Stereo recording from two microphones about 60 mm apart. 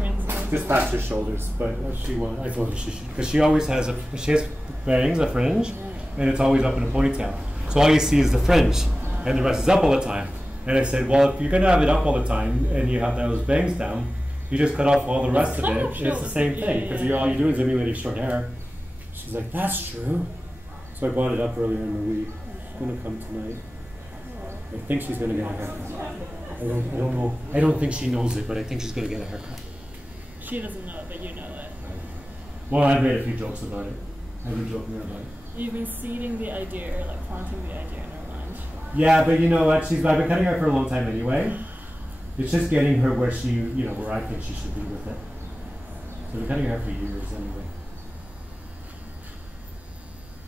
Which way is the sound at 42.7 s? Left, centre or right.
Centre.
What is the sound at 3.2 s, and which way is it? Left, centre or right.
Speech, centre.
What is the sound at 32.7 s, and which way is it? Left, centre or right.
Speech, right.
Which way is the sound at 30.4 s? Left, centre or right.
Right.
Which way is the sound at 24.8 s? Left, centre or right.
Right.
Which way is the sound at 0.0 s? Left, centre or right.
Right.